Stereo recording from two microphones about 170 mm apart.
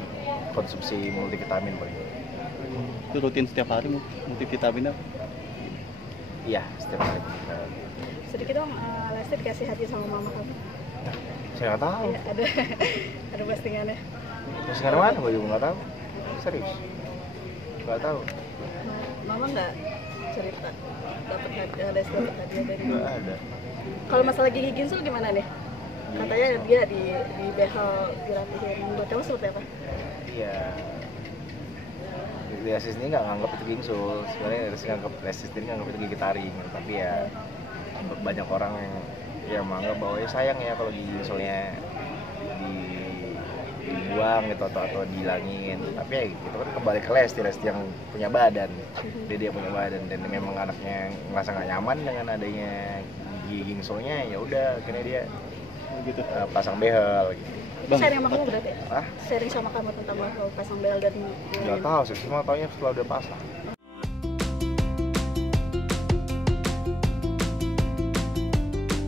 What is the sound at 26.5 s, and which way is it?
A woman's voice, 65° left (ahead or behind).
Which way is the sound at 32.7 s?
15° left (ahead or behind).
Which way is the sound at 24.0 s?
60° left (ahead or behind).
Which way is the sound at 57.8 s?
60° left (ahead or behind).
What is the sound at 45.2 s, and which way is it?
Speech, 15° left (ahead or behind).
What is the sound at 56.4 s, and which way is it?
Speech, 15° left (ahead or behind).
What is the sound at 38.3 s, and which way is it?
Speech, 20° left (ahead or behind).